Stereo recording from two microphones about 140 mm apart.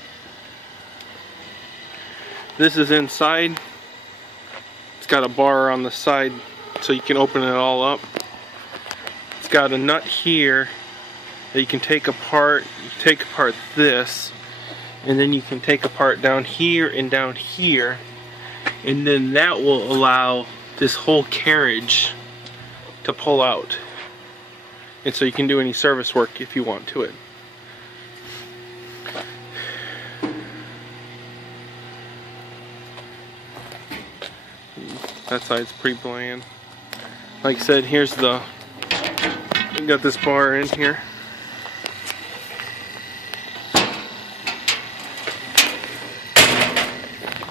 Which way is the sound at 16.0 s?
10° left (ahead or behind).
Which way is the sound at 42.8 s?
80° left.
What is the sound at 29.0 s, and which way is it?
Music, 15° left (ahead or behind).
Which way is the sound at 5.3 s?
Centre (ahead or behind).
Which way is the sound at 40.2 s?
Centre (ahead or behind).